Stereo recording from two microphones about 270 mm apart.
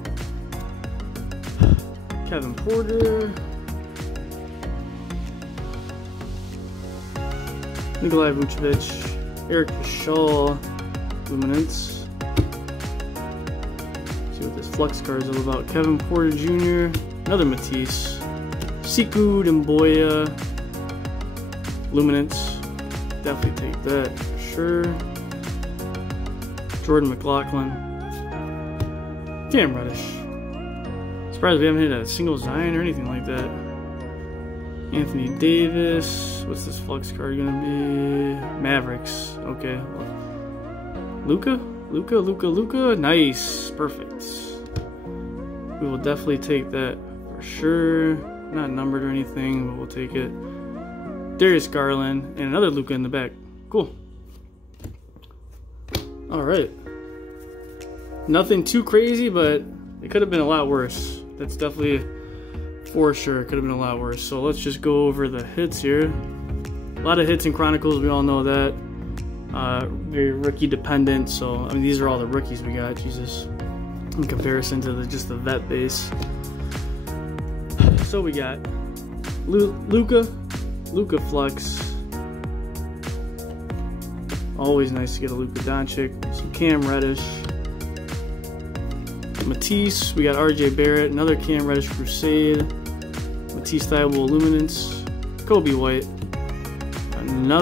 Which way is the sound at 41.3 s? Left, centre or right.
Centre.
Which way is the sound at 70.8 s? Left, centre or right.
Centre.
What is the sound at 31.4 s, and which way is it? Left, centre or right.
Speech, centre.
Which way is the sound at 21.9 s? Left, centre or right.
Centre.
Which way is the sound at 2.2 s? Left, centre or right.
Centre.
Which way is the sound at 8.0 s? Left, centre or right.
Centre.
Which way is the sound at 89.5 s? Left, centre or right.
Centre.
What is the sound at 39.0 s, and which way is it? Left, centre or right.
Music, centre.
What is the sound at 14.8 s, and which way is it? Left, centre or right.
Music, centre.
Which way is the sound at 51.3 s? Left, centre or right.
Centre.